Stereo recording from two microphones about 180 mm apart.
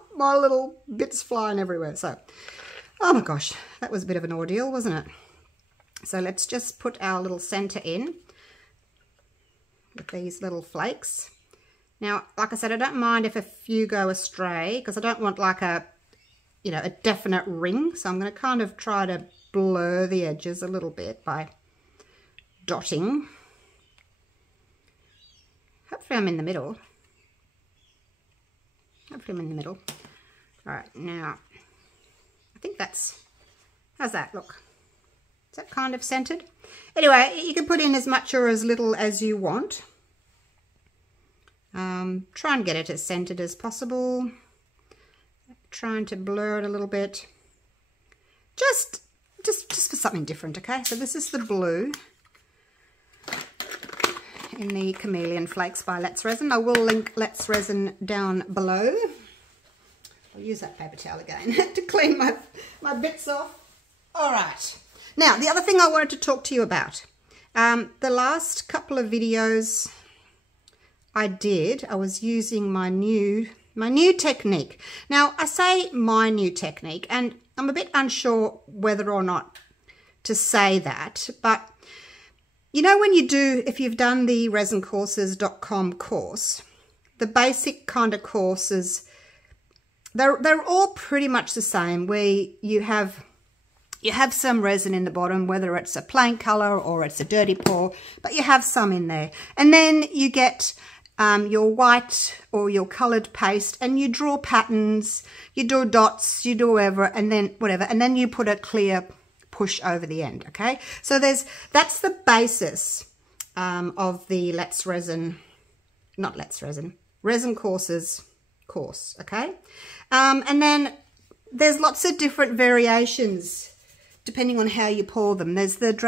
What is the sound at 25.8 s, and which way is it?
Speech, 5° right (ahead or behind).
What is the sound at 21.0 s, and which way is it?
Speech, 5° right (ahead or behind).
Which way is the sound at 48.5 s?
5° right (ahead or behind).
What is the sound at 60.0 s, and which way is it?
Speech, 80° right.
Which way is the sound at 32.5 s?
5° right (ahead or behind).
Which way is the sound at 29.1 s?
5° right (ahead or behind).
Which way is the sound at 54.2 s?
Centre (ahead or behind).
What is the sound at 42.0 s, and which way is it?
Speech, centre (ahead or behind).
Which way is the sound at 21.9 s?
5° right (ahead or behind).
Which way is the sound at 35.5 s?
15° left (ahead or behind).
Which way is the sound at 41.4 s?
Centre (ahead or behind).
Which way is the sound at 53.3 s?
25° left (ahead or behind).